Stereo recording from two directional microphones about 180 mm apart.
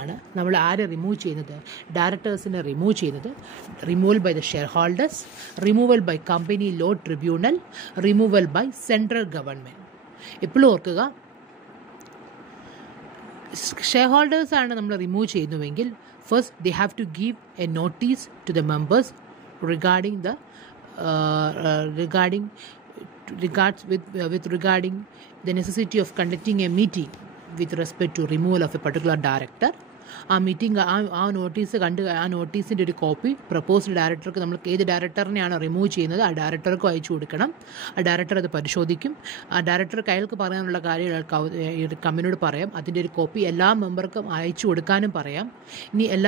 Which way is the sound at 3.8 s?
50° right (ahead or behind).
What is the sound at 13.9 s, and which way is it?
Speech, 55° right (ahead or behind).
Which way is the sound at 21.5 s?
60° right (ahead or behind).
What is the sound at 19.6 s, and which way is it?
Speech, 55° right (ahead or behind).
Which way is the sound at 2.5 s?
40° right (ahead or behind).